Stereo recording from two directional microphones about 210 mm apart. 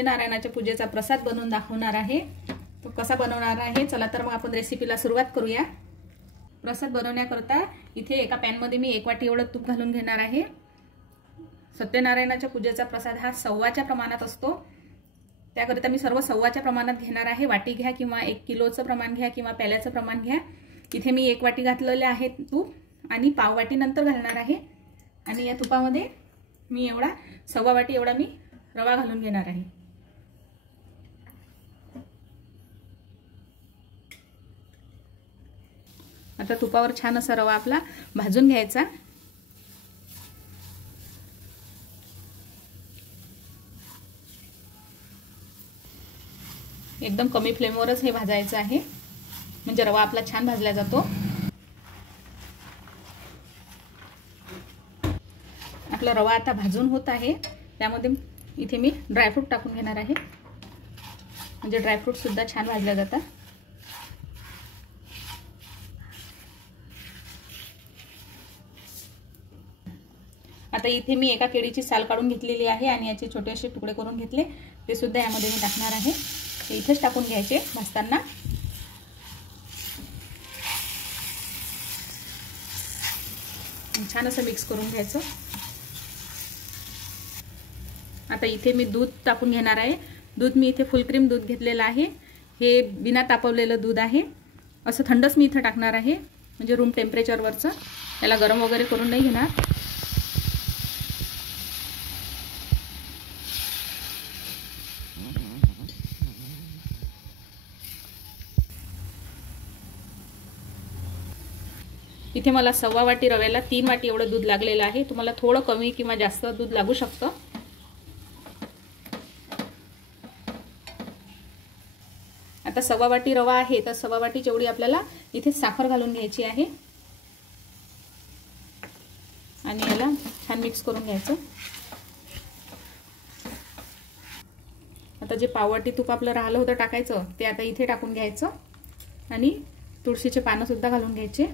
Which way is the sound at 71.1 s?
35° left (ahead or behind).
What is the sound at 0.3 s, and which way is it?
A woman's voice, 35° left (ahead or behind).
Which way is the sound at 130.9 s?
20° left (ahead or behind).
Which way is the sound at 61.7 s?
45° left (ahead or behind).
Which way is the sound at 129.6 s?
25° left (ahead or behind).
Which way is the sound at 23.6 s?
55° right (ahead or behind).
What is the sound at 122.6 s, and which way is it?
A woman's voice, 30° left (ahead or behind).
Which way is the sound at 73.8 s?
35° left (ahead or behind).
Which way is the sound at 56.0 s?
40° left (ahead or behind).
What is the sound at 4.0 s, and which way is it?
A woman's voice, 40° left (ahead or behind).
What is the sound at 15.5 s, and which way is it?
A woman's voice, 55° right (ahead or behind).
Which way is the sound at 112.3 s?
30° left (ahead or behind).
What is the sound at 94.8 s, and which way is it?
A woman's voice, 60° left (ahead or behind).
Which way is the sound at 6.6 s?
50° right (ahead or behind).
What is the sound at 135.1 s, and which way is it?
A woman's voice, 30° left (ahead or behind).